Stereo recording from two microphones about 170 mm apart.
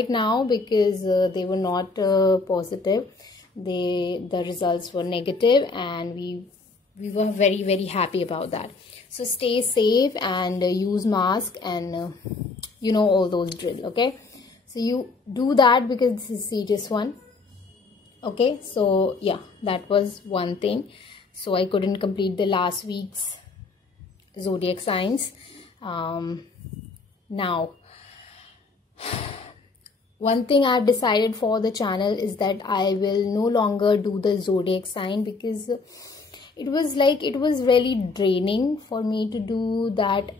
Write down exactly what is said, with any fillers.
now because uh, they were not uh, positive. They the results were negative, and we we were very very happy about that. So stay safe and uh, use mask, and uh, you know all those drill. Okay, so you do that because this is serious one. Okay, so yeah, that was one thing. So I couldn't complete the last week's zodiac signs. Um, now one thing I've decided for the channel is that I will no longer do the zodiac sign, because it was like it was really draining for me to do that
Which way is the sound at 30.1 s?
35° left (ahead or behind).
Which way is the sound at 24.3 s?
30° left (ahead or behind).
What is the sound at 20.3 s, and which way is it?
Speech, 30° left (ahead or behind).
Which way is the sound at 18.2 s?
30° left (ahead or behind).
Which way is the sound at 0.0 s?
25° left (ahead or behind).